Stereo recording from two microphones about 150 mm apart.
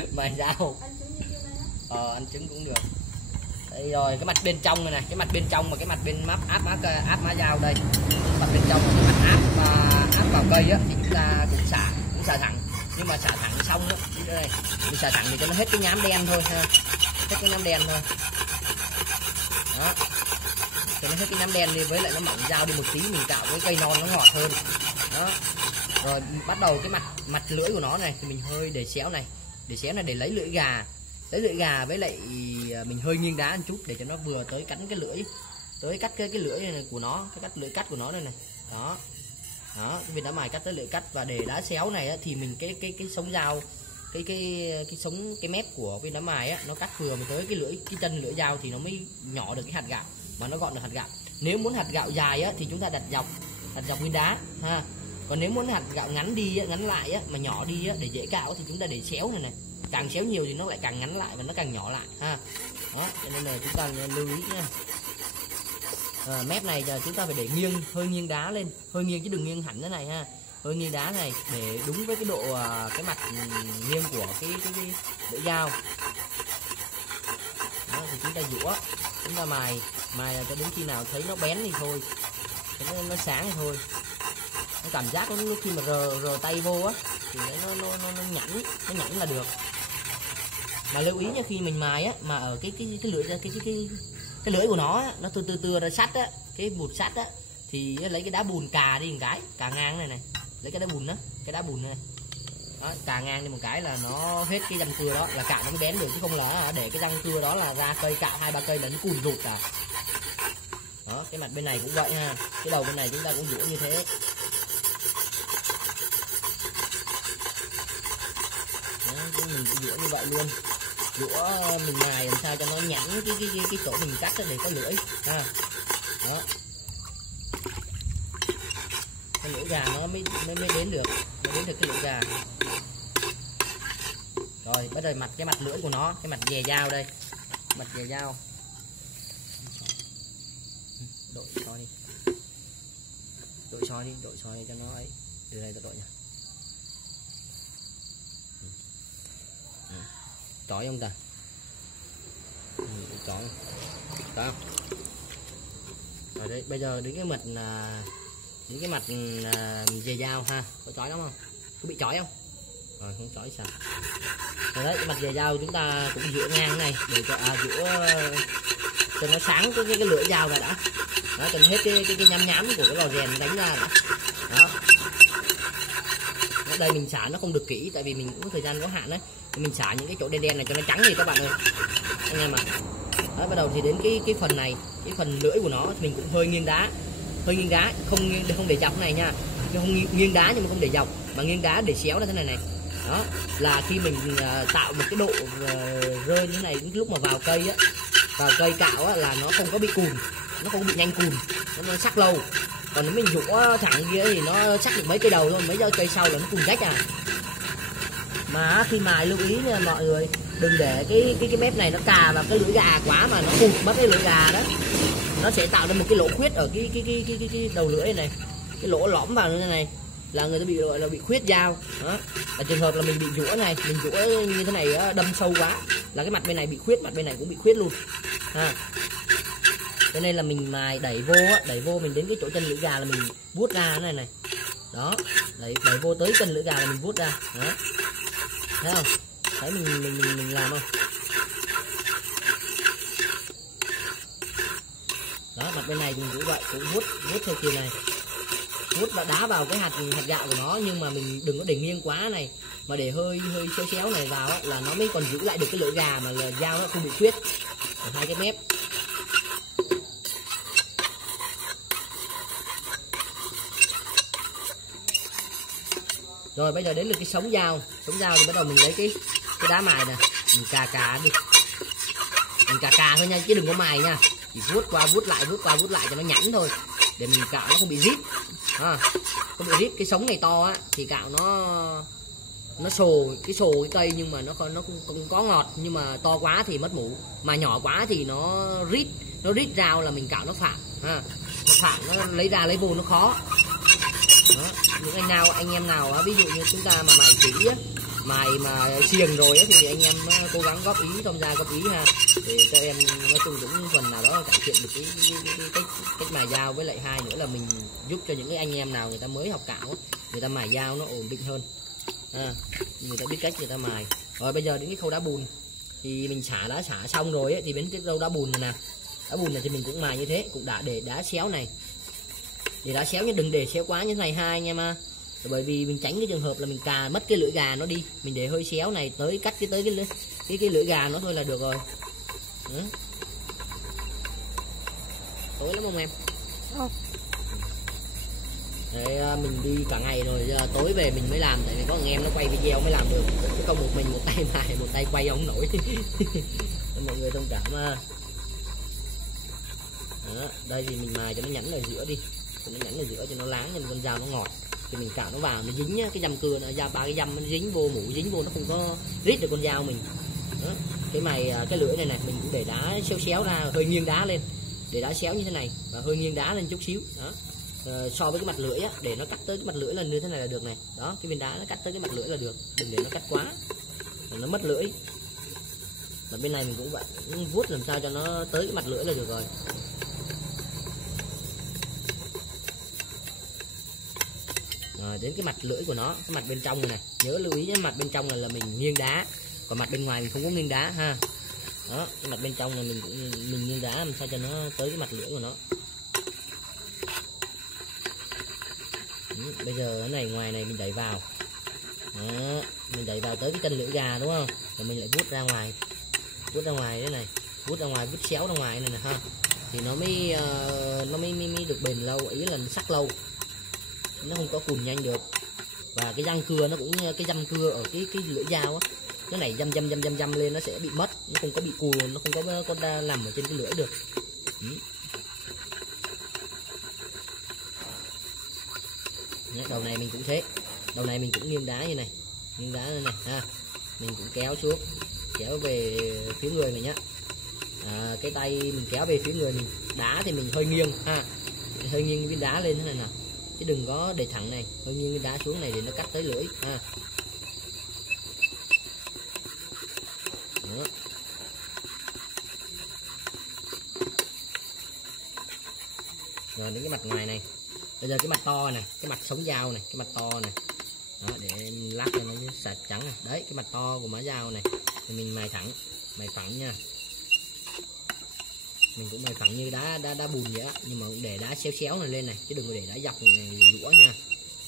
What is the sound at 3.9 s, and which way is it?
Speech, 40° left (ahead or behind).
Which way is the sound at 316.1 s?
50° left (ahead or behind).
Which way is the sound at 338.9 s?
50° left (ahead or behind).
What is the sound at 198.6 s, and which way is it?
Speech, 60° left (ahead or behind).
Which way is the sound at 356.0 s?
60° left (ahead or behind).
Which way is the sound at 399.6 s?
55° left (ahead or behind).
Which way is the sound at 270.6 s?
65° left (ahead or behind).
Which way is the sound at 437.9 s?
55° left (ahead or behind).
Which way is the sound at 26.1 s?
70° left (ahead or behind).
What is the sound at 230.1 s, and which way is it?
Speech, 40° left (ahead or behind).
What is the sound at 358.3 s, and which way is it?
Speech, 75° left (ahead or behind).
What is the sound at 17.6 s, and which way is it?
Rub, 80° left.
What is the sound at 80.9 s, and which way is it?
Speech, 35° left (ahead or behind).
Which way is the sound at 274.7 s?
85° left.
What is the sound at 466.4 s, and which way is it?
Speech, 60° left (ahead or behind).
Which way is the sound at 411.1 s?
50° left (ahead or behind).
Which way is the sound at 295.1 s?
60° left (ahead or behind).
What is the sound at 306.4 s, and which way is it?
Cutlery, 65° left (ahead or behind).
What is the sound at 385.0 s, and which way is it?
Speech, 50° left (ahead or behind).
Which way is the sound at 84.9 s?
35° left (ahead or behind).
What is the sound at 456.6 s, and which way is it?
Speech, 55° left (ahead or behind).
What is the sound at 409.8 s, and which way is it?
Mantra, 70° left (ahead or behind).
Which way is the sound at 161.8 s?
75° left (ahead or behind).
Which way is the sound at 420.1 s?
55° left (ahead or behind).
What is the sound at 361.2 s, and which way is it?
Speech, 45° left (ahead or behind).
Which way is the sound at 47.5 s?
60° left (ahead or behind).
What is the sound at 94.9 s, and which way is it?
Speech, 50° left (ahead or behind).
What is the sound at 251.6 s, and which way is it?
Speech, 50° left (ahead or behind).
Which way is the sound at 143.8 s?
90° left.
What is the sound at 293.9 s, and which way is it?
Clink, 10° right (ahead or behind).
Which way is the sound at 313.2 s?
65° left (ahead or behind).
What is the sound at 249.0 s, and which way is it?
Speech, 55° left (ahead or behind).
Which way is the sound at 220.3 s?
55° left (ahead or behind).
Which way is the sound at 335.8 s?
65° left (ahead or behind).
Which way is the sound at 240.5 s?
45° left (ahead or behind).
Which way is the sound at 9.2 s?
65° left (ahead or behind).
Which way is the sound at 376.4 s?
40° left (ahead or behind).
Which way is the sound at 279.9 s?
70° left (ahead or behind).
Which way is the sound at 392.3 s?
45° left (ahead or behind).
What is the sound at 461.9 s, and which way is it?
Speech, 90° left.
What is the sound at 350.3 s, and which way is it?
Speech, 45° left (ahead or behind).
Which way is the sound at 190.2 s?
60° left (ahead or behind).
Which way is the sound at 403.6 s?
55° left (ahead or behind).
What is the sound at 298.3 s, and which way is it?
Cutlery, 55° left (ahead or behind).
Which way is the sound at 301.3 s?
60° left (ahead or behind).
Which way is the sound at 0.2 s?
65° left (ahead or behind).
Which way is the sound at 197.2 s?
50° left (ahead or behind).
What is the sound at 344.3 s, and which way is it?
Speech, 65° left (ahead or behind).